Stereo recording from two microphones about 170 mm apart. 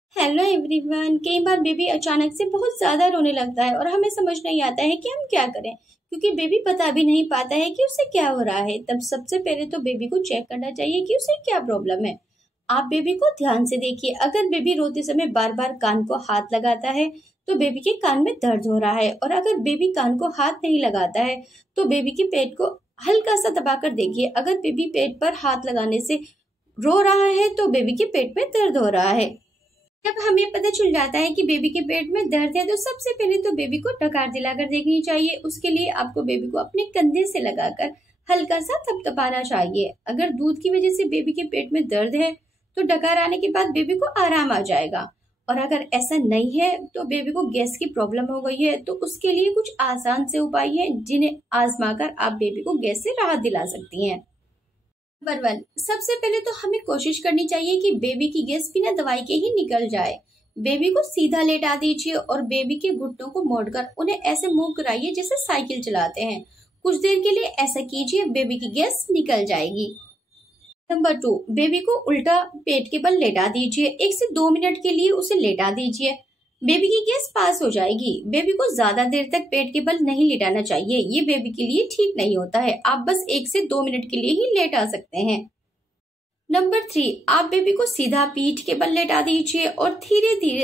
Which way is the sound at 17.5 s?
45° left (ahead or behind).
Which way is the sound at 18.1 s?
Centre (ahead or behind).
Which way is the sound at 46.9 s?
Centre (ahead or behind).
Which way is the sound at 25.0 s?
Centre (ahead or behind).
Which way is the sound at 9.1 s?
Centre (ahead or behind).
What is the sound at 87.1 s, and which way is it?
A woman's voice, centre (ahead or behind).